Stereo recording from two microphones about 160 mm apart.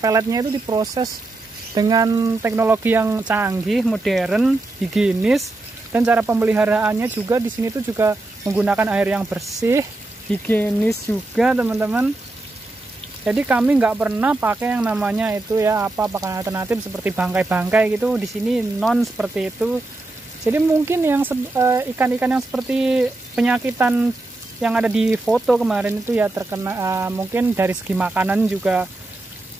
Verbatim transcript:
Peletnya itu diproses dengan teknologi yang canggih, modern, higienis, dan cara pemeliharaannya juga di sini tuh juga menggunakan air yang bersih, higienis juga teman-teman. Jadi kami nggak pernah pakai yang namanya itu ya apa pakan alternatif seperti bangkai-bangkai gitu. Di sini non seperti itu. Jadi mungkin yang ikan-ikan uh, yang seperti penyakitan yang ada di foto kemarin itu ya terkena uh, mungkin dari segi makanan juga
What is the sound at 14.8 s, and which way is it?
Speech, 5° right (ahead or behind).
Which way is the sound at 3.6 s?
Centre (ahead or behind).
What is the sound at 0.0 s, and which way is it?
Speech, 20° right (ahead or behind).